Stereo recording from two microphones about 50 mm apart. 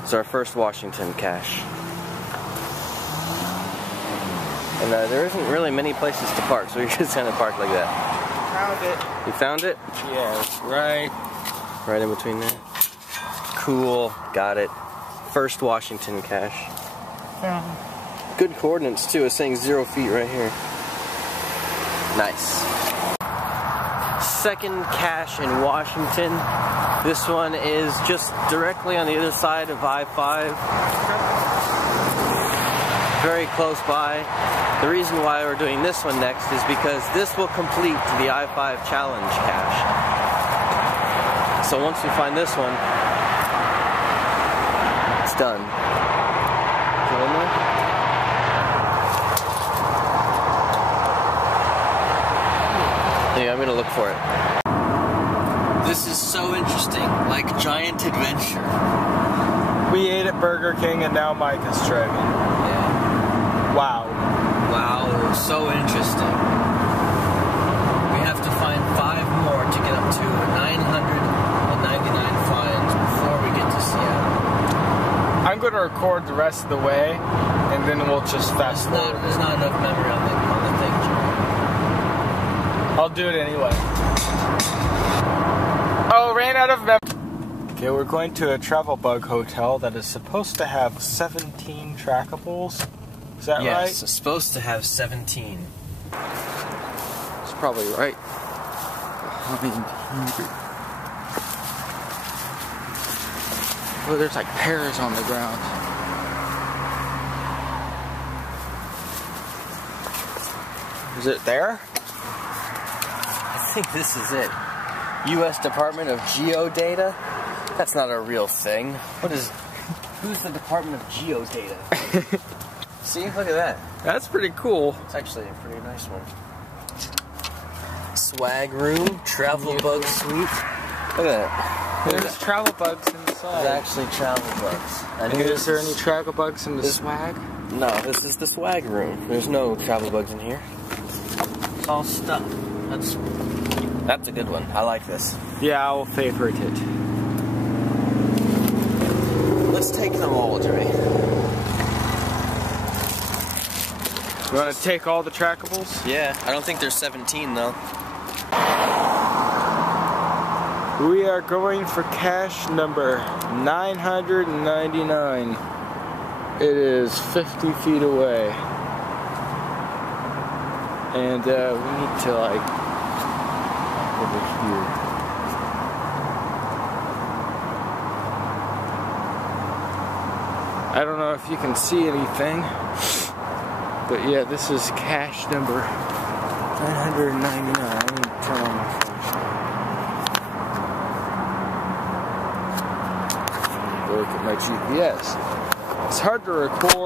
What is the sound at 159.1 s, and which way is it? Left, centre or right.
Vehicle, right.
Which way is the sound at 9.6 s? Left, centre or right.
Left.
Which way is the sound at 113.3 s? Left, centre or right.
Left.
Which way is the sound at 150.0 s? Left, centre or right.
Right.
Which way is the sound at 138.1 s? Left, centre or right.
Right.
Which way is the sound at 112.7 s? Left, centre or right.
Centre.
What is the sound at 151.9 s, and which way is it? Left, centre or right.
Lawn mower, left.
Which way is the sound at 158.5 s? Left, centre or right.
Centre.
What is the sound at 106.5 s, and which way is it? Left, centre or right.
Vehicle, left.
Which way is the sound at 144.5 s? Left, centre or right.
Right.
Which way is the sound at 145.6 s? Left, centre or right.
Centre.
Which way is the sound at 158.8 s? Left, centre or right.
Right.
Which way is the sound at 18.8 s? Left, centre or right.
Left.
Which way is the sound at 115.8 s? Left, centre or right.
Left.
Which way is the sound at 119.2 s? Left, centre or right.
Centre.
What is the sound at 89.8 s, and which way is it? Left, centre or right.
Speech, centre.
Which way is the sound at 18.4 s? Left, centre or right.
Centre.